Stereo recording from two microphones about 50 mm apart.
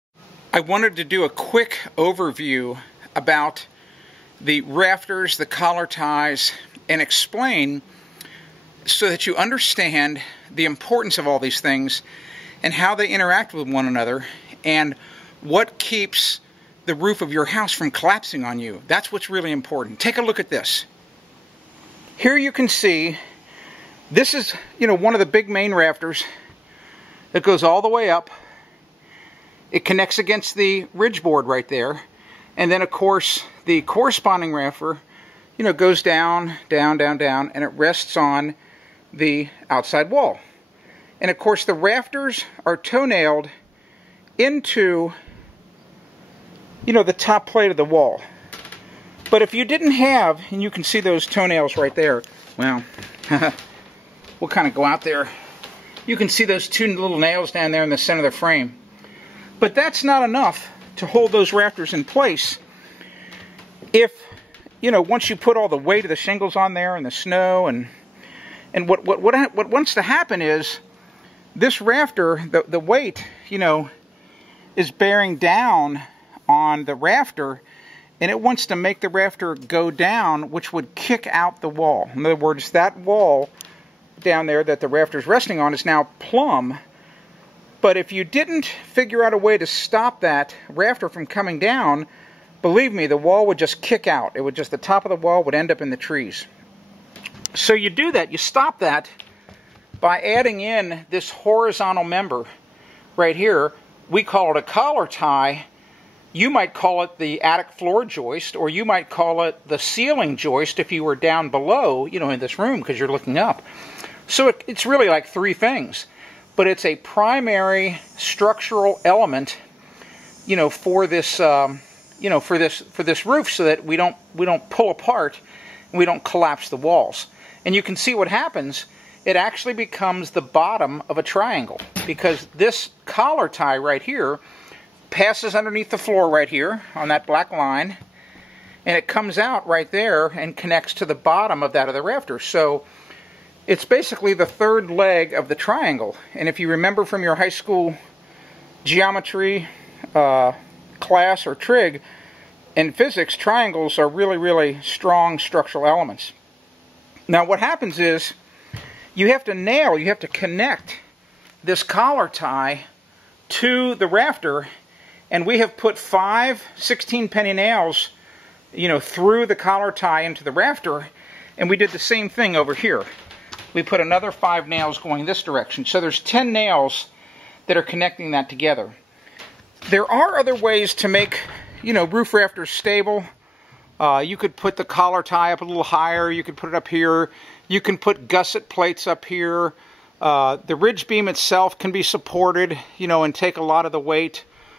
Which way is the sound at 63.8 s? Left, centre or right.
Centre.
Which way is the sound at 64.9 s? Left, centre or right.
Right.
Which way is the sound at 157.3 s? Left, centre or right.
Centre.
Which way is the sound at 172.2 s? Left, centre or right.
Centre.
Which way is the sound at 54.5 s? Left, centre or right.
Right.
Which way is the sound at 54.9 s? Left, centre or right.
Centre.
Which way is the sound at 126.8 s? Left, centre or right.
Centre.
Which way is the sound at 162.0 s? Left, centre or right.
Right.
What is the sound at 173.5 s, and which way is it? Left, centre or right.
Speech, centre.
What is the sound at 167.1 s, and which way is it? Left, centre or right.
Speech, right.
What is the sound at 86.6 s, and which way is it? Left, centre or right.
Speech, centre.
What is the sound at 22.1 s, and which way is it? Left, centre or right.
Speech, centre.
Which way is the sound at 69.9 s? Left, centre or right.
Centre.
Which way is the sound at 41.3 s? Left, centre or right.
Centre.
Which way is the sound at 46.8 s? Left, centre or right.
Right.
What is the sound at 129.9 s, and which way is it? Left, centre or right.
Speech, centre.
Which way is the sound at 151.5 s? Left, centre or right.
Centre.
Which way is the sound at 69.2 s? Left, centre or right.
Centre.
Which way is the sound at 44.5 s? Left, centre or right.
Right.